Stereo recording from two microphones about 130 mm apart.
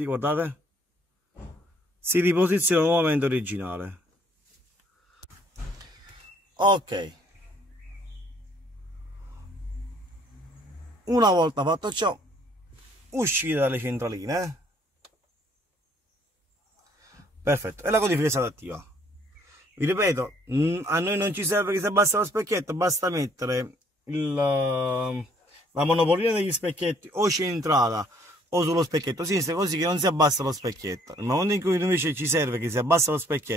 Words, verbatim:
Guardate, si riposiziona nuovamente originale. Ok, una volta fatto ciò, uscire dalle centraline, eh? Perfetto, e la codifica è stata attiva. Vi ripeto, a noi non ci serve che si abbassa lo specchietto, basta mettere il, la monopolina degli specchietti o centrata o sullo specchietto sinistro, così che non si abbassa lo specchietto. Nel momento in cui invece ci serve che si abbassa lo specchietto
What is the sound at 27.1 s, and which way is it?
Speech, 25° right (ahead or behind).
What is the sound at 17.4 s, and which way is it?
Speech, 20° right (ahead or behind).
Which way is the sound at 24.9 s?
Centre (ahead or behind).